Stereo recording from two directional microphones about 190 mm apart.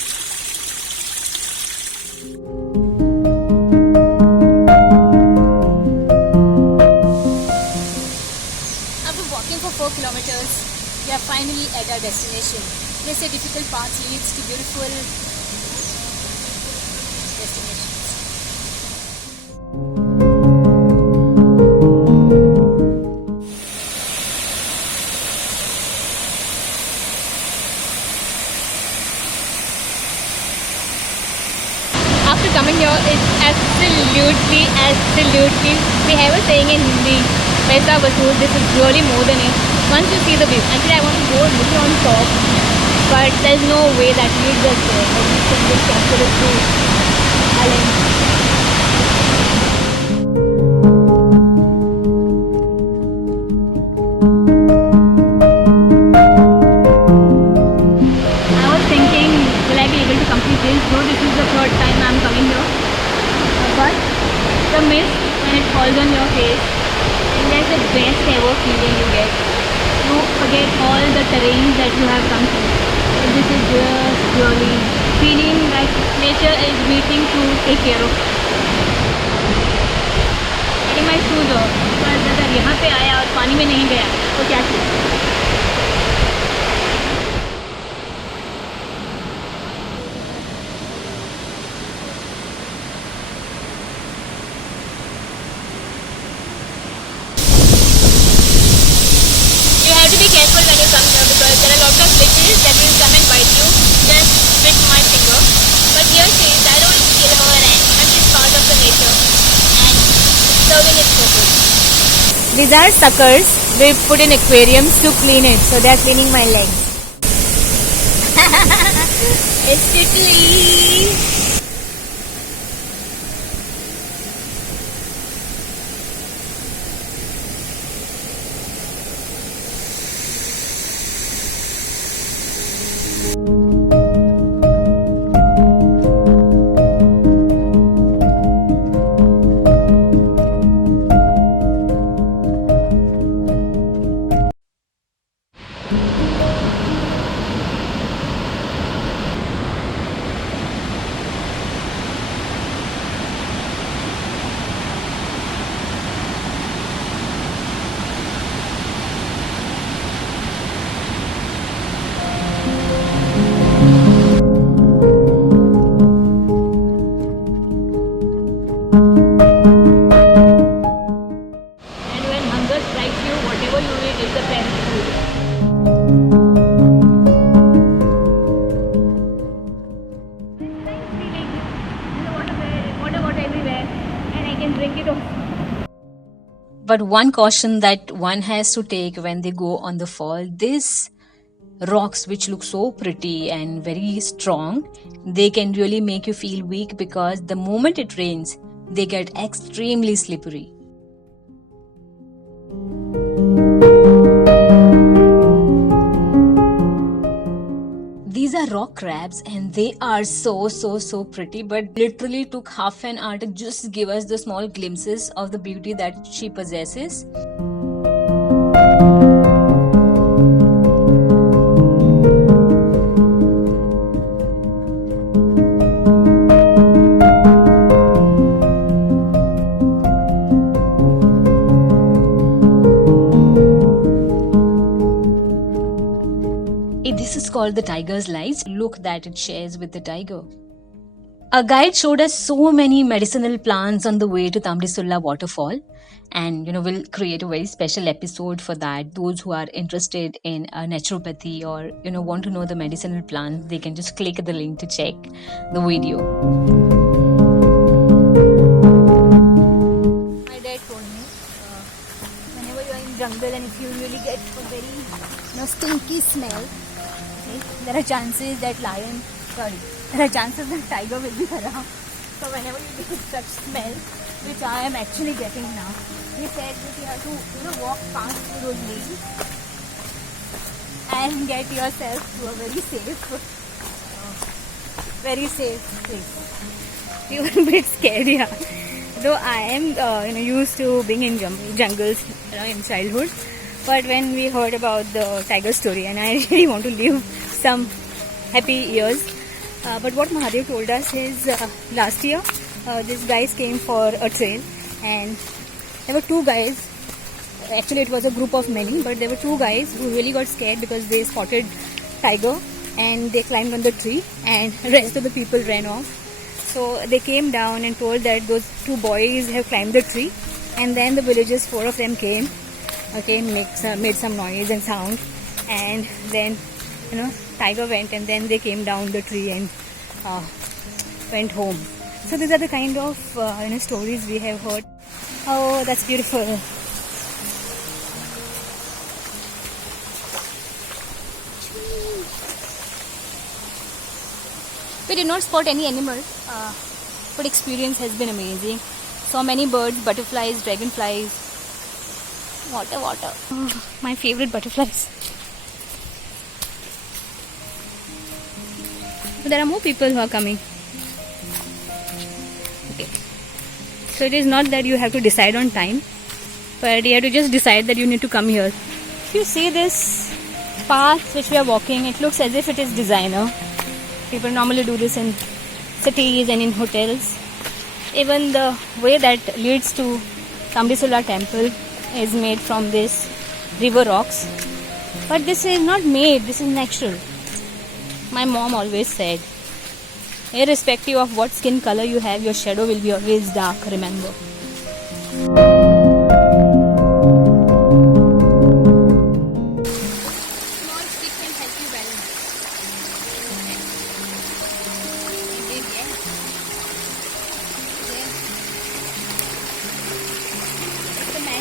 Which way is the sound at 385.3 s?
Centre (ahead or behind).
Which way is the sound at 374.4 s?
5° left (ahead or behind).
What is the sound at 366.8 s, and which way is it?
Speech, 5° left (ahead or behind).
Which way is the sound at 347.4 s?
5° left (ahead or behind).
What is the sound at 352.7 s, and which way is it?
Speech, 5° left (ahead or behind).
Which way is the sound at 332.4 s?
15° left (ahead or behind).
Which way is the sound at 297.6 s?
10° left (ahead or behind).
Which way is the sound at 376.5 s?
5° left (ahead or behind).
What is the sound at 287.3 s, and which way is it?
Speech, 10° left (ahead or behind).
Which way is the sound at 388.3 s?
5° left (ahead or behind).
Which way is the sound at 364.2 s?
10° left (ahead or behind).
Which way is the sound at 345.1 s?
Centre (ahead or behind).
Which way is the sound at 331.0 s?
15° left (ahead or behind).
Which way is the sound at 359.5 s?
20° left (ahead or behind).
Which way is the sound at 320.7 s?
15° left (ahead or behind).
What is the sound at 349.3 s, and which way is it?
Speech, 5° left (ahead or behind).